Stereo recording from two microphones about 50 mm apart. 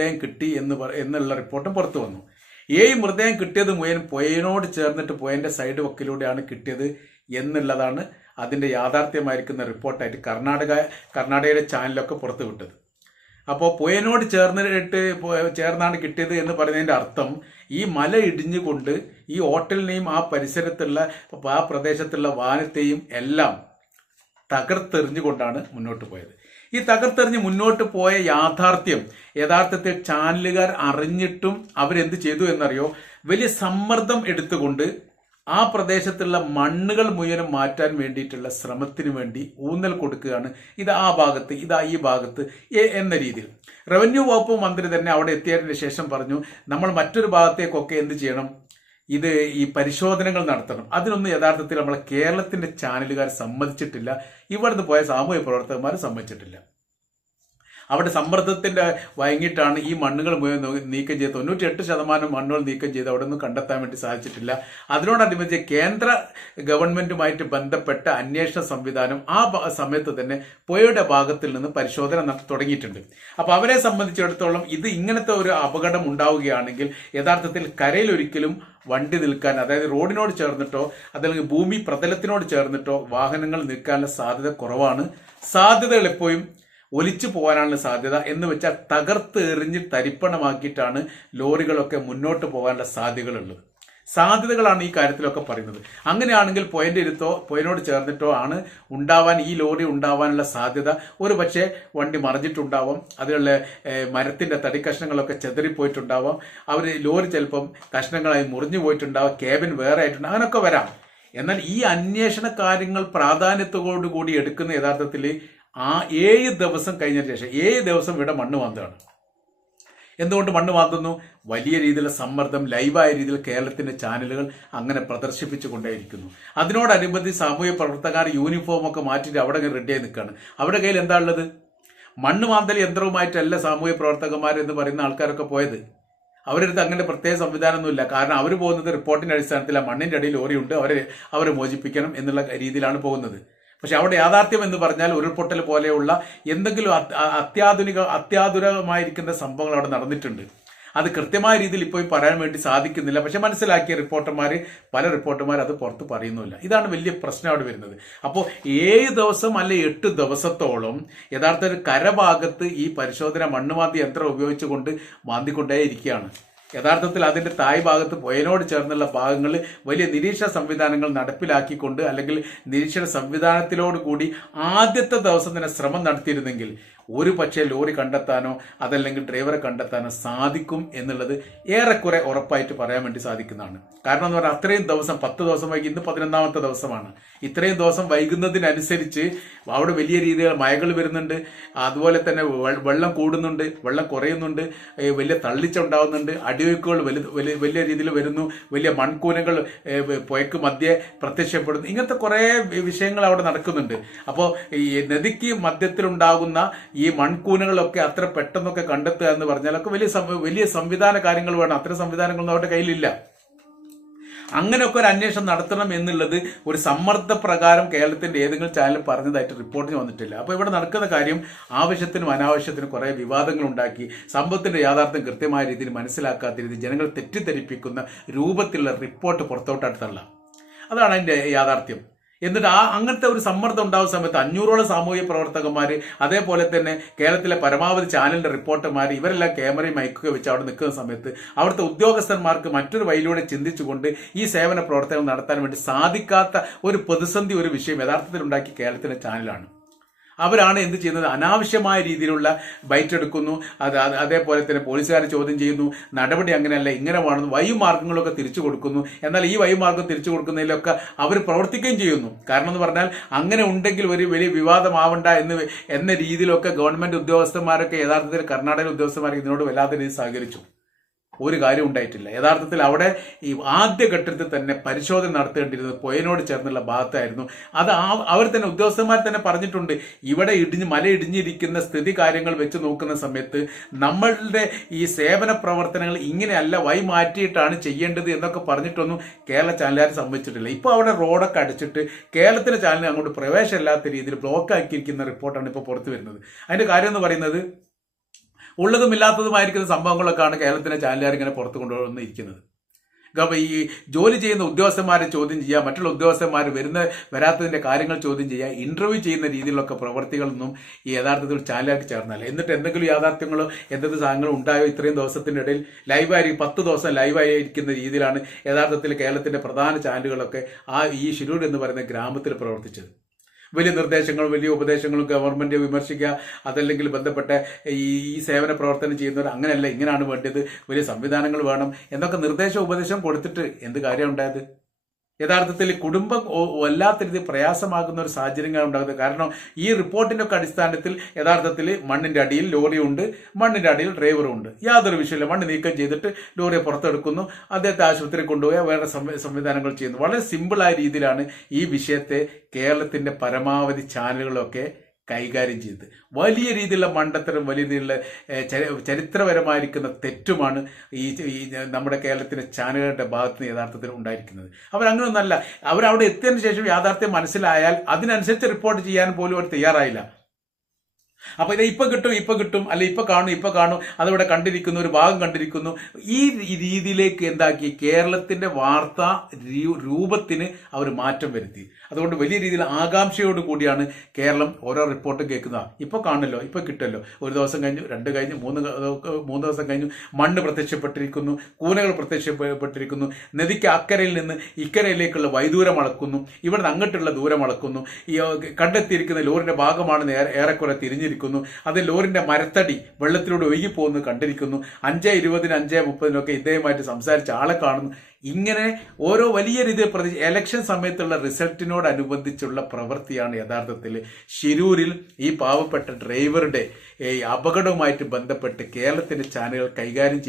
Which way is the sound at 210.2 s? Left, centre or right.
Left.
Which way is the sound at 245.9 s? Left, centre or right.
Left.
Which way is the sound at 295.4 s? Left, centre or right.
Left.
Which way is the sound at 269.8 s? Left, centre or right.
Left.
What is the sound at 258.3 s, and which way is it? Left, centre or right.
A man's voice, left.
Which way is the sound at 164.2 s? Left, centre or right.
Left.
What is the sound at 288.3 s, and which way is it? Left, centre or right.
Speech, left.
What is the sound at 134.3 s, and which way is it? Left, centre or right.
A man's voice, centre.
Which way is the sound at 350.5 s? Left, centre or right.
Left.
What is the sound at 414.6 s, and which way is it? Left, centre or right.
Speech, left.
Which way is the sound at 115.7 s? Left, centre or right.
Left.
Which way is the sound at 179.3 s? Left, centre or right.
Left.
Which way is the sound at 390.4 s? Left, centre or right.
Left.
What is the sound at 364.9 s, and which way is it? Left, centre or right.
A man's voice, left.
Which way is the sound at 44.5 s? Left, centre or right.
Left.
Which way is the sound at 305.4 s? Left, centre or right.
Centre.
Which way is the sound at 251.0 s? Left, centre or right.
Centre.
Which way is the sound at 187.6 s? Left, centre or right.
Left.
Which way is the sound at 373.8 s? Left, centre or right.
Left.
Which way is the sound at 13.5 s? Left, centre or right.
Left.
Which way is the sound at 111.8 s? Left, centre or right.
Left.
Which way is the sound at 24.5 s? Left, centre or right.
Left.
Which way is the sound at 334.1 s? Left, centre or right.
Centre.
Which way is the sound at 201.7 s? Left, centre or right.
Left.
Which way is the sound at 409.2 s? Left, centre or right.
Left.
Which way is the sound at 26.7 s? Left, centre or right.
Left.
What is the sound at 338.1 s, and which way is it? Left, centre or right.
Speech, left.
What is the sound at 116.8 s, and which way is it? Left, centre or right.
Speech, left.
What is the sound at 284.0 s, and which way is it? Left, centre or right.
Speech, left.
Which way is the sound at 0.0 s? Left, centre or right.
Left.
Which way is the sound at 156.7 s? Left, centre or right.
Left.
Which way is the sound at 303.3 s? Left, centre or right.
Left.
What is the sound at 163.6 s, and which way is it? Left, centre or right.
A man's voice, left.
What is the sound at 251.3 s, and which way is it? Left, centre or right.
Speech, left.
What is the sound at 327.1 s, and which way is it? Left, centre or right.
Speech, left.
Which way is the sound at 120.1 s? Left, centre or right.
Left.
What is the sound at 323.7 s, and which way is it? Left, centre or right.
Speech, left.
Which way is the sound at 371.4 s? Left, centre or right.
Left.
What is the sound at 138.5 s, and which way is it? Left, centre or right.
Speech, left.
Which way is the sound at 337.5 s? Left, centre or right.
Left.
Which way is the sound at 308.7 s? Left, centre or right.
Left.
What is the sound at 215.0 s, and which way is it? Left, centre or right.
Speech, left.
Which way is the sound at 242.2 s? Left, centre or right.
Left.